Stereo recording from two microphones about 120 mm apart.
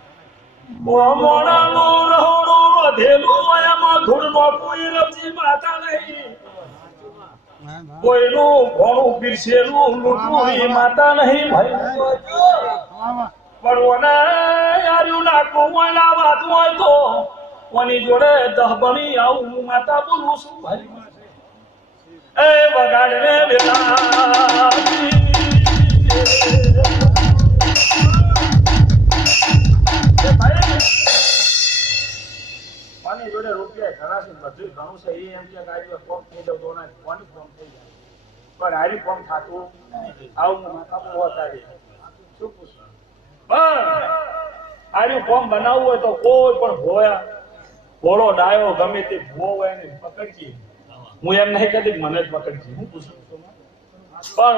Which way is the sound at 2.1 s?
20° left (ahead or behind).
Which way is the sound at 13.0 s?
35° right (ahead or behind).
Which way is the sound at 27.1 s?
15° left (ahead or behind).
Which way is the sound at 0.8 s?
20° left (ahead or behind).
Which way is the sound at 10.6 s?
20° left (ahead or behind).